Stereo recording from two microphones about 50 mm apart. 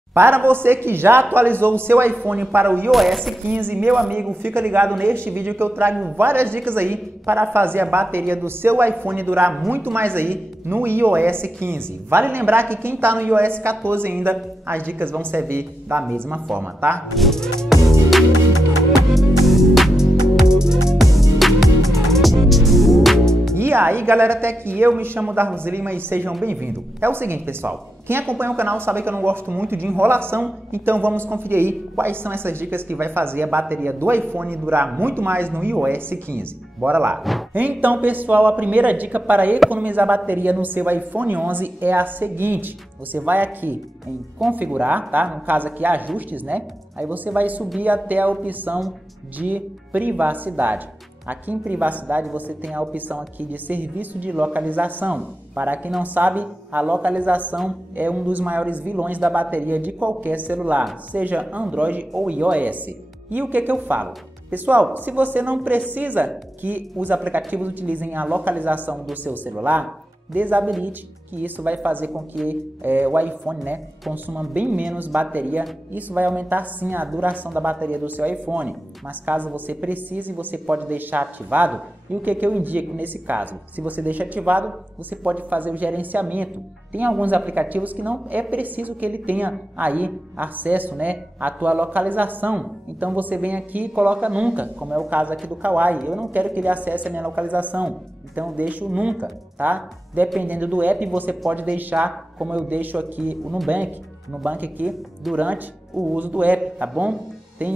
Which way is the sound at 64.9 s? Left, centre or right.
Right.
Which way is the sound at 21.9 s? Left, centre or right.
Centre.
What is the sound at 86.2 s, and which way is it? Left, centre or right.
A woman's voice, right.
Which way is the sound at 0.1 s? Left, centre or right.
Right.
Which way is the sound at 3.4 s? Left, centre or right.
Right.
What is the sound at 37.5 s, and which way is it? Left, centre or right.
A woman's voice, right.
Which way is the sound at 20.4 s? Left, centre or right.
Centre.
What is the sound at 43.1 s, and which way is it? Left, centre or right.
A woman's voice, right.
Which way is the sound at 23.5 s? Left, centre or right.
Right.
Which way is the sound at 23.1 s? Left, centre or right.
Centre.